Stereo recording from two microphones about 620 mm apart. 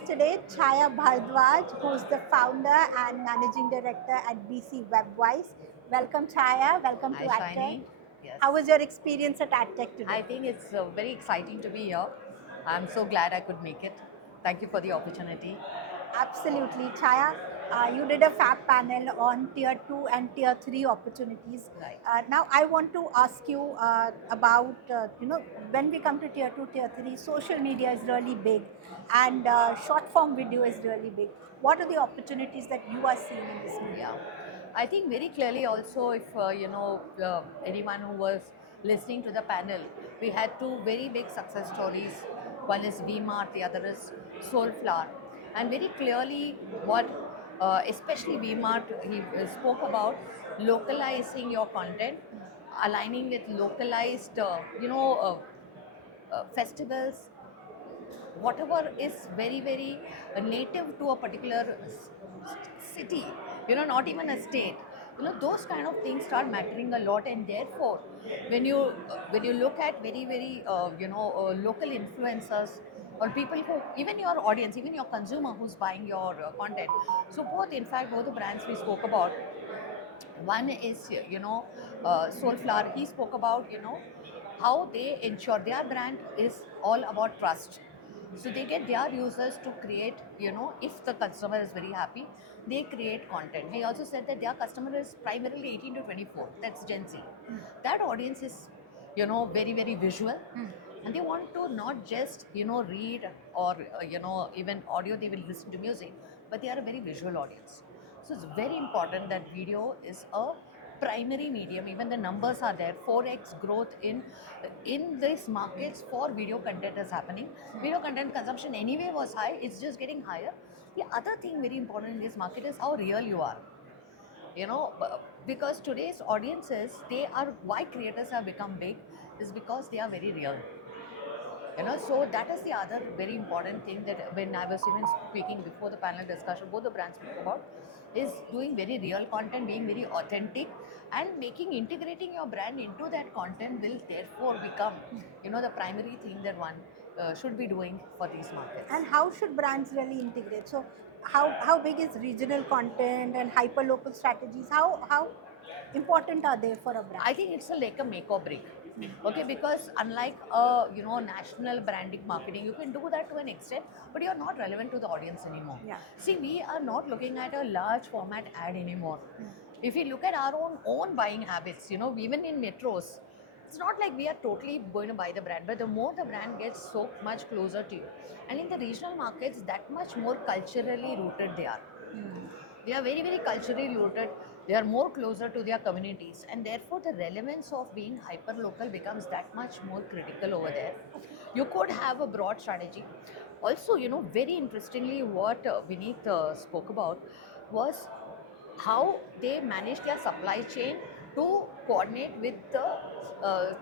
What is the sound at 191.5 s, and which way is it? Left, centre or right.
A woman's voice, left.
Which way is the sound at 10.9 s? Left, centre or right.
Left.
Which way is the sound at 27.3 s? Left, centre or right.
Right.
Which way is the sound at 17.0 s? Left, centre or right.
Right.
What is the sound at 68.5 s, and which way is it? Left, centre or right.
A woman's voice, left.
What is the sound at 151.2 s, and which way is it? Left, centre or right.
A woman's voice, right.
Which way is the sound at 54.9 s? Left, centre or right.
Left.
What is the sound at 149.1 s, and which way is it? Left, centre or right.
A woman's voice, right.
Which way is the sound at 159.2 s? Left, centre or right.
Left.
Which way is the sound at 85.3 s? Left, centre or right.
Left.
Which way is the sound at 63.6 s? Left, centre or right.
Left.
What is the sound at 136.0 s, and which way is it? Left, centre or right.
A woman's voice, left.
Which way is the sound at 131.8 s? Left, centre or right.
Left.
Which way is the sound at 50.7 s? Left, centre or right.
Left.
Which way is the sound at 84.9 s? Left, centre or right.
Left.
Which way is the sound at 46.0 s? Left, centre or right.
Left.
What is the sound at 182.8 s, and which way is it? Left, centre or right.
A woman's voice, left.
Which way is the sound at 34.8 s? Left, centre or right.
Left.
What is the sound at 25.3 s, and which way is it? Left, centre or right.
A woman's voice, right.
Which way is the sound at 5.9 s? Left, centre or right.
Right.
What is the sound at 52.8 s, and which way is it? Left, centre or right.
Speech, left.